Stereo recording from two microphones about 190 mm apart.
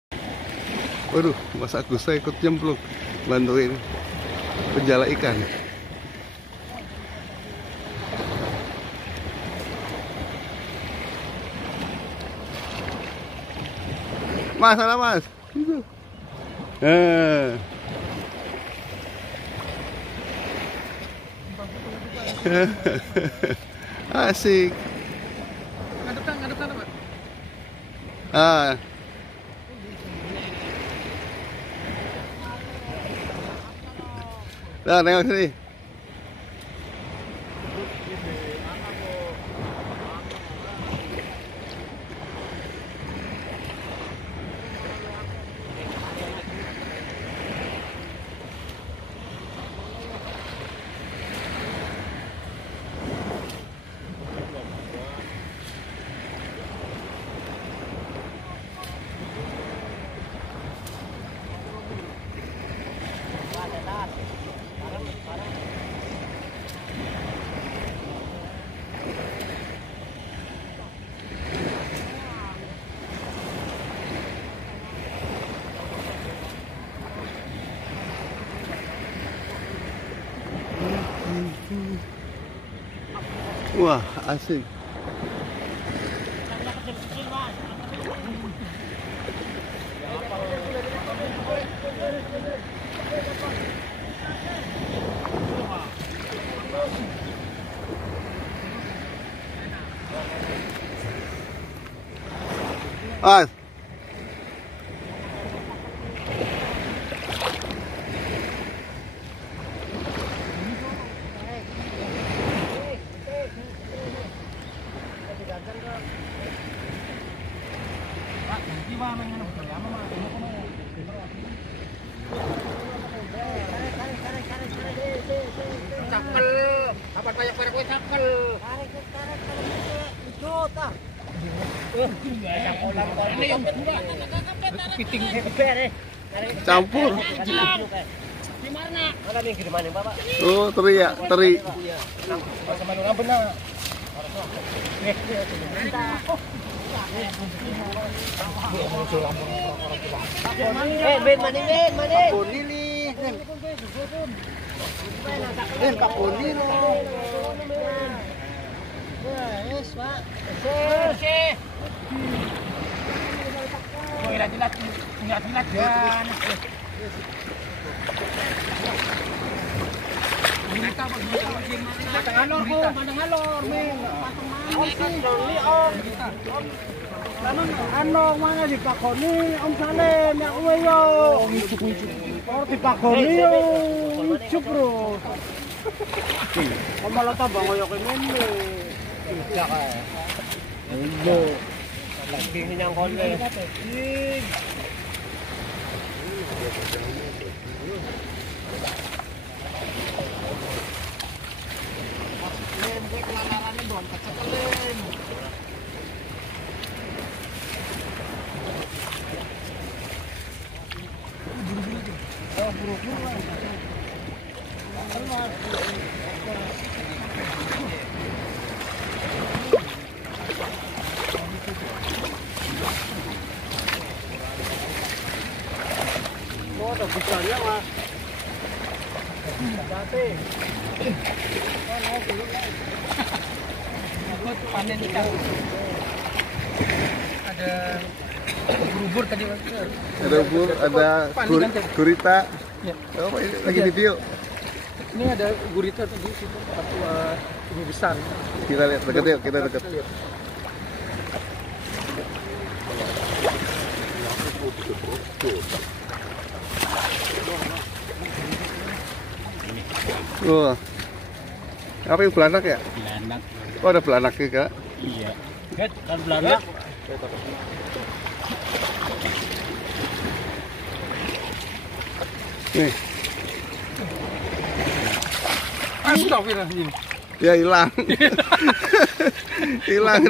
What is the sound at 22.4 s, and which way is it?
Speech, centre (ahead or behind).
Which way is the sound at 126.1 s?
55° right (ahead or behind).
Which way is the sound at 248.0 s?
Centre (ahead or behind).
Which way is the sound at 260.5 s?
20° right (ahead or behind).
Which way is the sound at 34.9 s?
Centre (ahead or behind).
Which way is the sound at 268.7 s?
30° right (ahead or behind).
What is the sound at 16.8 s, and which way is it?
Speech, 10° left (ahead or behind).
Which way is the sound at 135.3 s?
70° right (ahead or behind).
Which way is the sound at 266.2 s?
25° left (ahead or behind).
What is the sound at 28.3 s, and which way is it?
A man's voice, centre (ahead or behind).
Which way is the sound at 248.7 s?
20° right (ahead or behind).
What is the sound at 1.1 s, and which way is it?
Speech, centre (ahead or behind).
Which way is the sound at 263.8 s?
10° right (ahead or behind).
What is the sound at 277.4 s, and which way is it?
Speech, centre (ahead or behind).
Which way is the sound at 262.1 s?
10° right (ahead or behind).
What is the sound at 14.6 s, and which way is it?
Speech, 5° left (ahead or behind).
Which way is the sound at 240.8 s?
20° right (ahead or behind).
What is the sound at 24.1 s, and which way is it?
A man's voice, centre (ahead or behind).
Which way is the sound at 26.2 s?
Centre (ahead or behind).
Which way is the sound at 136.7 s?
Centre (ahead or behind).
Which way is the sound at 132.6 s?
55° right (ahead or behind).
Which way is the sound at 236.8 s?
55° left (ahead or behind).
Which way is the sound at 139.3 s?
25° right (ahead or behind).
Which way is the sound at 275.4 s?
Centre (ahead or behind).